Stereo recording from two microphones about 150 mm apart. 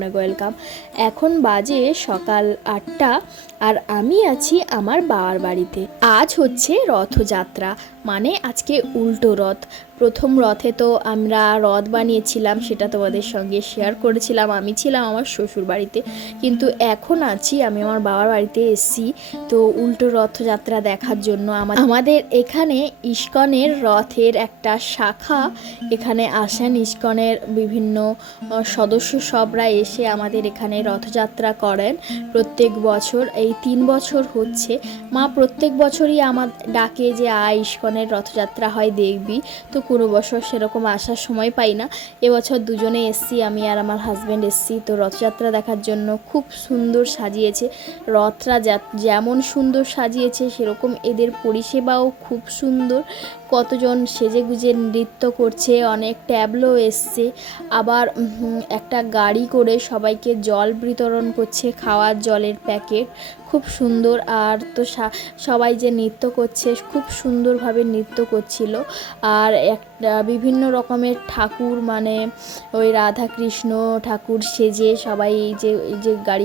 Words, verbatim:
Welcome. এখন বাজে সকাল আটটা আর আমি আছি আমার বাবার বাড়িতে। আজ হচ্ছে রথযাত্রা, মানে আজকে উল্টো রথ। প্রথম রথে তো আমরা রথ বানিয়েছিলাম, সেটা তোমাদের সঙ্গে শেয়ার করেছিলাম। আমি ছিলাম আমার শ্বশুর বাড়িতে, কিন্তু এখন আছি আমি আমার বাবার বাড়িতে এসেছি তো উল্টো রথযাত্রা দেখার জন্য। আমাদের এখানে ইস্কনের রথের একটা শাখা এখানে আসেন, ইস্কনের বিভিন্ন সদস্য সবরা এসে আমাদের এখানে রথযাত্রা করেন প্রত্যেক বছর। এই তিন বছর হচ্ছে। মা প্রত্যেক বছরই আমার ডাকে যে আয় ইস্কনের রথযাত্রা হয় দেখবি, তো কোনো বছর সেরকম আসার সময় পাই না। এবছর দুজনে এসছি, আমি আর আমার হাজব্যান্ড এসছি তো রথযাত্রা দেখার জন্য। খুব সুন্দর সাজিয়েছে রথটা, যেমন সুন্দর সাজিয়েছে সেরকম এদের পরিষেবাও খুব সুন্দর। কতজন সেজে গুজে নৃত্য করছে, অনেক ট্যাবলো এসছে, আবার একটা গাড়ি করে সবাইকে জল বিতরণ করছে, খাওয়ার জলের প্যাকেট, খুব সুন্দর। আর তো সবাই যে নৃত্য করছে খুব সুন্দরভাবে নৃত্য করছিল। আর একটা বিভিন্ন রকমের ঠাকুর, মানে ওই রাধা কৃষ্ণ ঠাকুর সেজে সবাই যে যে গাড়ি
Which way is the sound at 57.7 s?
35° right (ahead or behind).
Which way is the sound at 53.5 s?
35° right (ahead or behind).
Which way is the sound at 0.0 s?
45° right (ahead or behind).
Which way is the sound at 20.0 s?
45° right (ahead or behind).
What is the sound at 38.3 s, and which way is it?
A woman's voice, 45° right (ahead or behind).